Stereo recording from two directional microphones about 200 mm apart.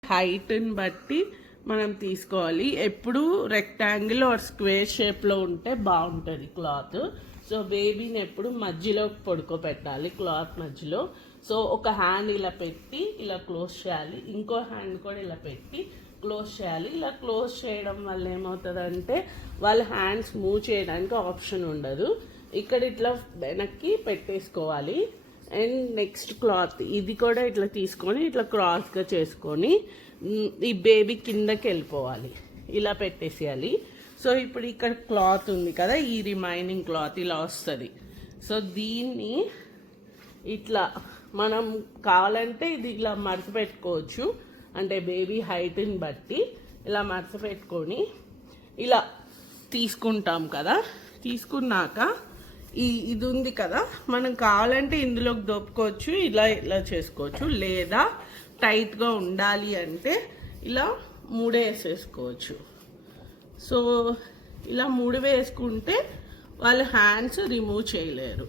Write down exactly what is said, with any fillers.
హైట్ని బట్టి మనం తీసుకోవాలి. ఎప్పుడు రెక్టాంగిల్ ఆర్ స్క్వేర్ షేప్లో ఉంటే బాగుంటుంది క్లాత్. సో బేబీని ఎప్పుడు మధ్యలో పడుకోబెట్టాలి, క్లాత్ మధ్యలో. సో ఒక హ్యాండ్ ఇలా పెట్టి ఇలా క్లోజ్ చేయాలి, ఇంకో హ్యాండ్ కూడా ఇలా పెట్టి క్లోజ్ చేయాలి. ఇలా క్లోజ్ చేయడం వల్ల ఏమవుతుందంటే వాళ్ళ హ్యాండ్స్ మూవ్ చేయడానికి ఆప్షన్ ఉండదు. ఇక్కడ ఇట్లా వెనక్కి పెట్టేసుకోవాలి. అండ్ నెక్స్ట్ క్లాత్ ఇది కూడా ఇట్లా తీసుకొని ఇట్లా క్రాస్గా చేసుకొని ఈ బేబీ కిందకి వెళ్ళిపోవాలి, ఇలా పెట్టేసేయాలి. సో ఇప్పుడు ఇక్కడ క్లాత్ ఉంది కదా, ఈ రిమైనింగ్ క్లాత్ ఇలా వస్తుంది. సో దీన్ని ఇట్లా మనం కావాలంటే ఇది ఇలా మడత పెట్టుకోవచ్చు, అంటే బేబీ హైట్ని బట్టి ఇలా మడత పెట్టుకొని ఇలా తీసుకుంటాం కదా. తీసుకున్నాక ఈ ఇది ఉంది కదా, మనం కావాలంటే ఇందులోకి దొప్పుకోవచ్చు, ఇలా ఇలా చేసుకోవచ్చు. లేదా టైట్గా ఉండాలి అంటే ఇలా మూడే వేసేసుకోవచ్చు. సో ఇలా మూడు వేసుకుంటే వాళ్ళ హ్యాండ్స్ రిమూవ్ చేయలేరు.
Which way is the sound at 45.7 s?
10° left (ahead or behind).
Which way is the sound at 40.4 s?
10° left (ahead or behind).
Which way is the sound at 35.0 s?
25° left (ahead or behind).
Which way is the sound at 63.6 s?
20° left (ahead or behind).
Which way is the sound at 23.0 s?
20° left (ahead or behind).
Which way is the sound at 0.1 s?
Centre (ahead or behind).